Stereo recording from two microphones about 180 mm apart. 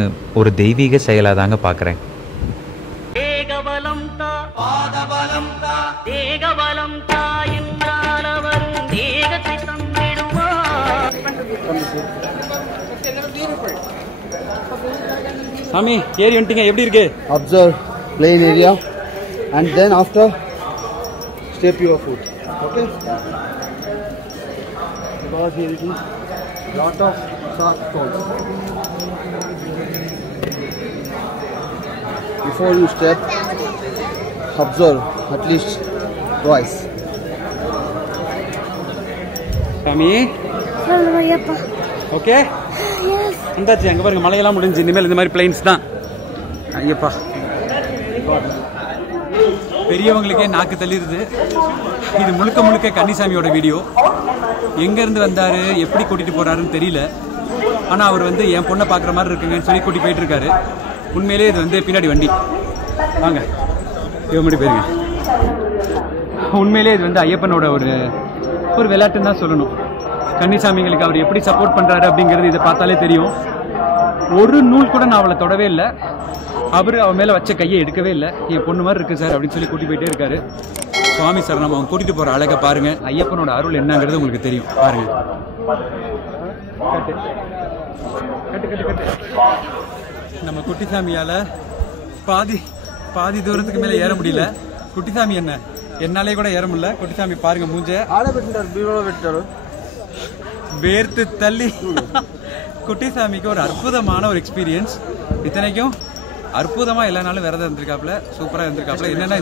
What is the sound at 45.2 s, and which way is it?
A man's voice, 5° right (ahead or behind).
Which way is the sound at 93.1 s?
20° left (ahead or behind).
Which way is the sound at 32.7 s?
30° left (ahead or behind).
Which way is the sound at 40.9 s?
15° right (ahead or behind).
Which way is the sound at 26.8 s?
65° left (ahead or behind).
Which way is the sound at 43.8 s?
40° left (ahead or behind).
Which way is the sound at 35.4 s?
25° left (ahead or behind).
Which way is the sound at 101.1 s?
20° left (ahead or behind).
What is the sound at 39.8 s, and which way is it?
Speech, 55° left (ahead or behind).